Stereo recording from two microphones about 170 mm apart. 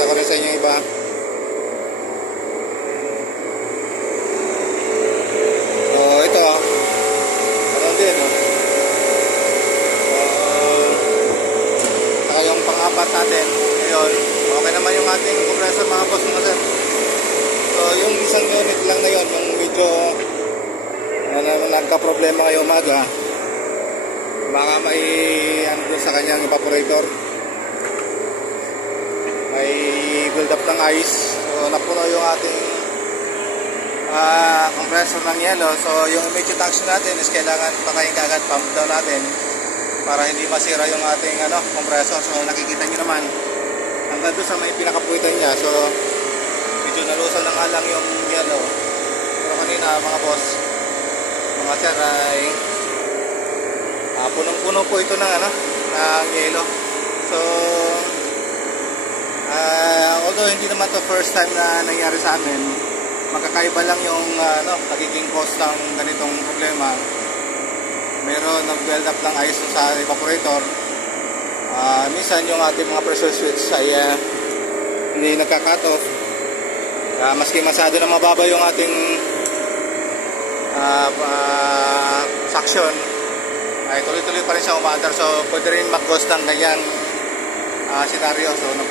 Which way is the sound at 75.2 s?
55° left (ahead or behind).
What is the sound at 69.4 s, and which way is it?
Speech, 25° left (ahead or behind).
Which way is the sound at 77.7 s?
45° left (ahead or behind).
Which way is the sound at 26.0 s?
60° left (ahead or behind).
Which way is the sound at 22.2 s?
60° left (ahead or behind).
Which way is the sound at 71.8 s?
25° left (ahead or behind).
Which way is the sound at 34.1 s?
10° left (ahead or behind).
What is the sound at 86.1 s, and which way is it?
Speech, 20° left (ahead or behind).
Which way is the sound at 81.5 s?
5° left (ahead or behind).